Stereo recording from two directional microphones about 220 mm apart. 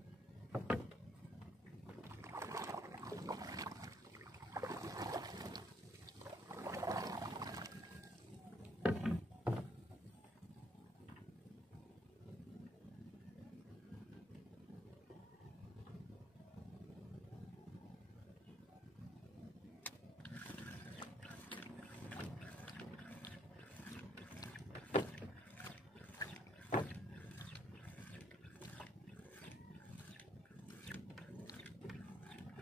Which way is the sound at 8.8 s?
5° right (ahead or behind).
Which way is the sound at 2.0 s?
10° right (ahead or behind).